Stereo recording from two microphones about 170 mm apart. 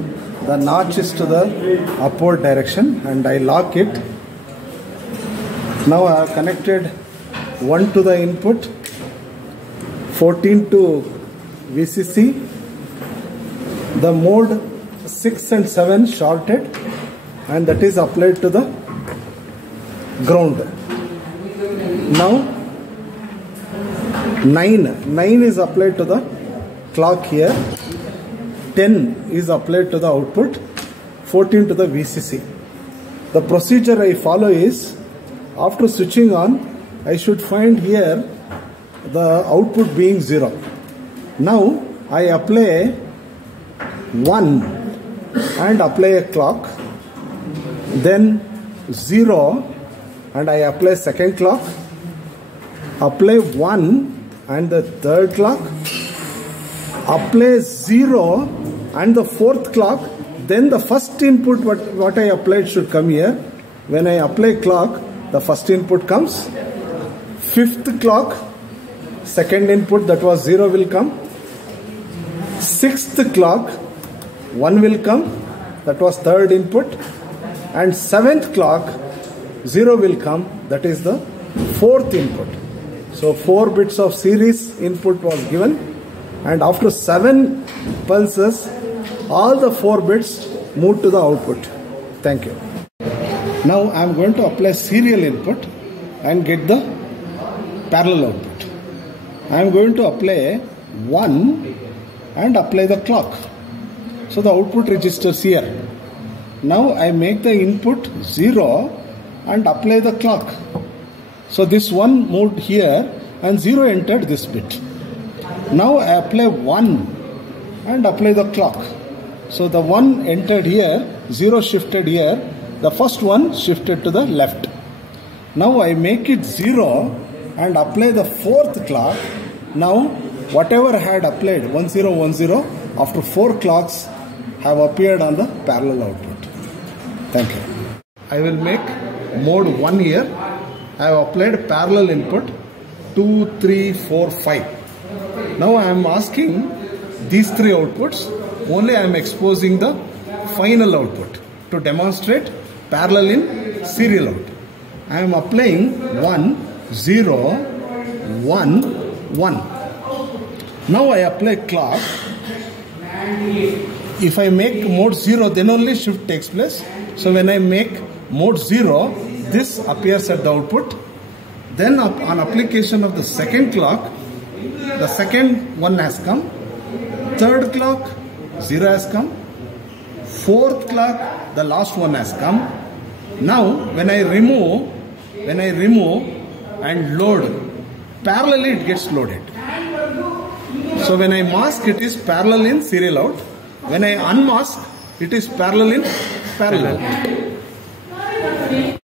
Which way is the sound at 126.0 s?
40° left (ahead or behind).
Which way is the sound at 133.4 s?
50° left (ahead or behind).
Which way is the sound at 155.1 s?
70° right (ahead or behind).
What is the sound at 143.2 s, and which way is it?
Speech, 75° right (ahead or behind).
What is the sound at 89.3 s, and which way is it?
A man's voice, 10° right (ahead or behind).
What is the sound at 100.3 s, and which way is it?
Speech, 60° left (ahead or behind).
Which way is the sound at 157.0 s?
70° right (ahead or behind).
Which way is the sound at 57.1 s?
15° right (ahead or behind).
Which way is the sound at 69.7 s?
15° right (ahead or behind).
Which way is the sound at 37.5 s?
20° right (ahead or behind).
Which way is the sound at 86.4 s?
5° right (ahead or behind).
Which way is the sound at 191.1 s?
80° right.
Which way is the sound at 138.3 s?
65° right (ahead or behind).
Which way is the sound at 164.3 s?
55° right (ahead or behind).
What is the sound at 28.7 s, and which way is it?
A man's voice, 15° right (ahead or behind).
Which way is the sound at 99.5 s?
40° left (ahead or behind).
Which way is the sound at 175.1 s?
85° right.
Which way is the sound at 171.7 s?
85° right.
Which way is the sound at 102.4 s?
50° left (ahead or behind).